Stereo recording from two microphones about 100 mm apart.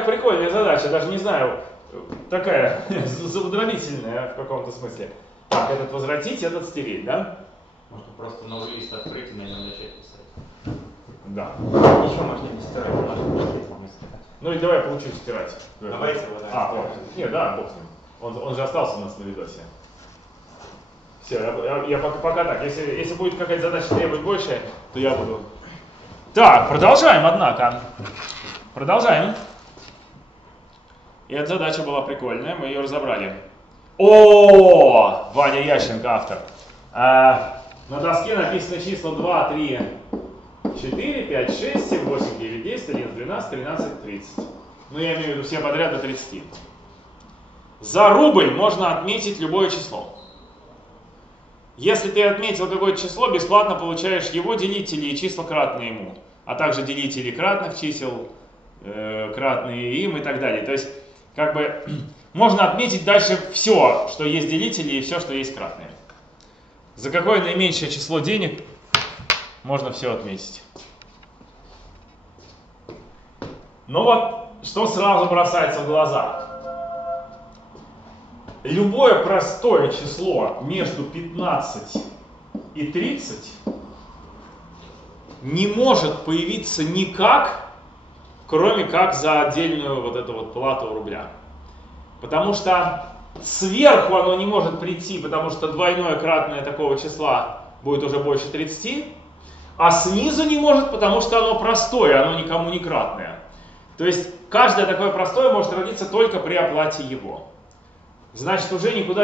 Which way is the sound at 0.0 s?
15° left (ahead or behind).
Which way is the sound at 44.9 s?
15° left (ahead or behind).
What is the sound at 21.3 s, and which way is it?
Speech, 10° left (ahead or behind).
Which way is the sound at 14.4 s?
15° left (ahead or behind).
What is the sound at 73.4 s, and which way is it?
Speech, 15° left (ahead or behind).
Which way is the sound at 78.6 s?
10° left (ahead or behind).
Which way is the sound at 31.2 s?
5° left (ahead or behind).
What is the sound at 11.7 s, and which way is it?
Speech, 60° left (ahead or behind).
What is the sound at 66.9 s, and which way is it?
A man's voice, 5° left (ahead or behind).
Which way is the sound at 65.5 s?
5° left (ahead or behind).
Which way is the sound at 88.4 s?
10° left (ahead or behind).